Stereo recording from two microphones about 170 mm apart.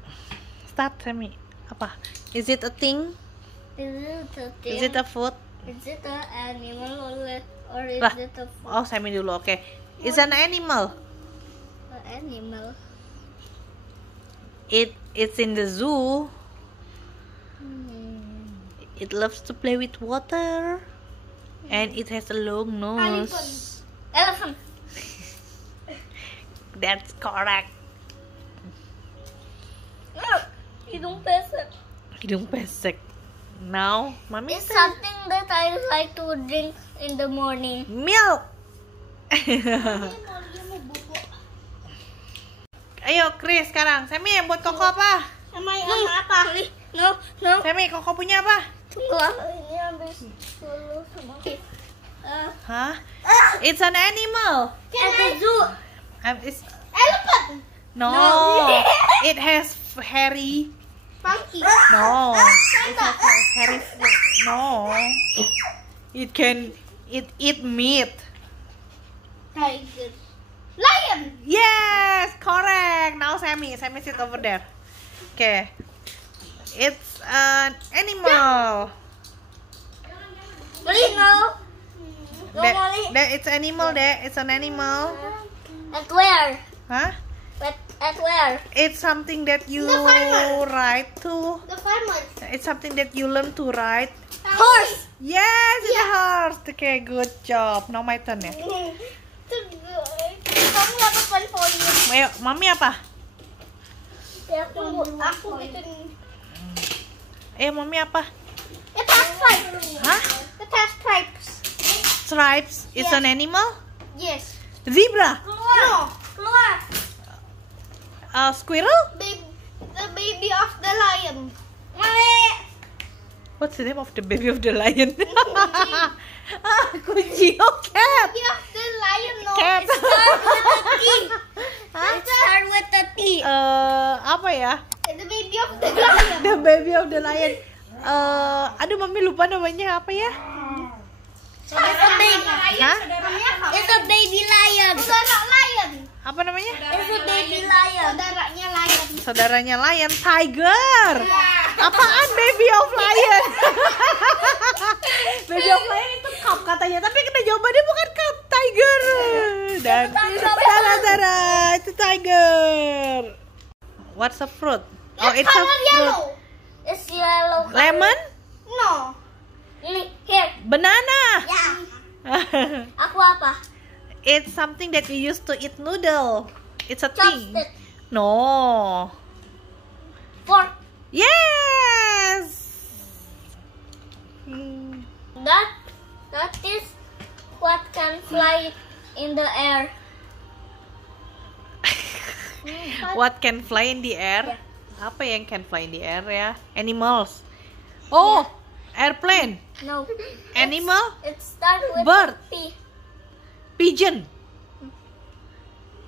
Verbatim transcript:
Start, tell me. Apa? Is it a thing? Is it a thing? Is it a food? Is it an animal or, or is lah. it a food? Oh, semi dulu, oke. Okay. Is an animal. An animal. It it's in the zoo. Hmm. It loves to play with water, hmm. and it has a long nose. Elephant. That's correct. Look, hidung pesek. Hidung pesek. Now, mommy. It's something that I like to drink in the morning. Milk. Ayo, Chris, sekarang. Semi yang buat Koko apa? Sama yang apa? No, no. Semi, Koko punya apa? Tunggu, ini habis dulu sama. Uh, Hah? Uh, It's an animal. At the zoo. Um, it's elephant. No. no. It has hairy. Monkey. No. It has hairy. No. It can. It eat meat. Tiger. Lion. Yes, correct. Now Sammy, Sammy sit over there. Okay. It's an animal. No. That, that it's animal. There, it's an animal. At where? Huh? At, at where? It's something that you ride to. The farmers. It's something that you learn to ride. Horse. Yes, it's yeah. a horse. Okay, good job. Now my turn ya. Kamu dapat one point. Ayo, mami apa? Ya, aku aku bikin. Eh, mami apa? It has stripes. Hah? It has stripes. Stripes? It's yes. an animal? Yes. Zebra? Keluar. No, keluar. Uh, squirrel? Baby, the baby of the lion. What's the name of the baby of the lion? Ah, kunci. Oh, cat. Baby of the lion. No, cat. It starts with a T. Huh? It starts with a T. Uh, apa ya? The baby of the lion. The baby of the lion. Uh, aduh, mami lupa namanya apa ya? It's a baby. Hah? It's a baby lion. Saudara lion. Apa namanya? It's a baby lion. Saudaranya lion. Saudaranya lion. Tiger. Apaan baby of lion? Baby of lion itu cup katanya, tapi kita jawabannya bukan cup, tiger. Dan salah-salah, itu tiger. What's a fruit? Oh, it's a fruit. It's yellow. Lemon? No. Ini here. Banana. Ya. Aku apa? It's something that you used to eat noodle. It's a thing. No. Fork. Yes. Hmm. That that is what can fly in the air. What can fly in the air? Yeah. Apa yang can fly in the air ya? Animals. Oh, yeah. Airplane. No. Animal? It starts with bird. P. Pigeon.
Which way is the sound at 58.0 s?
10° left (ahead or behind).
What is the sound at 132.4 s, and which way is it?
A woman's voice, 75° left (ahead or behind).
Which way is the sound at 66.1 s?
10° left (ahead or behind).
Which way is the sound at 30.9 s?
10° left (ahead or behind).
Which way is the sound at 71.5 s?
5° left (ahead or behind).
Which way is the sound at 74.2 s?
10° left (ahead or behind).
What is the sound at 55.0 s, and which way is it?
A child's voice, 90° left.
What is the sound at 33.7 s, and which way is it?
A child's voice, 5° left (ahead or behind).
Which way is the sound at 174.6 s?
5° left (ahead or behind).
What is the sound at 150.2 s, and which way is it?
A child's voice, 5° left (ahead or behind).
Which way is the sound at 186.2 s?
20° left (ahead or behind).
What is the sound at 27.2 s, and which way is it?
A child's voice, 10° left (ahead or behind).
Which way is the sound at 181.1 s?
5° right (ahead or behind).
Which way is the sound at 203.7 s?
5° right (ahead or behind).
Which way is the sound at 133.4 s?
5° left (ahead or behind).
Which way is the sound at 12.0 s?
15° left (ahead or behind).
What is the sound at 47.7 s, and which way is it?
Speech, 5° left (ahead or behind).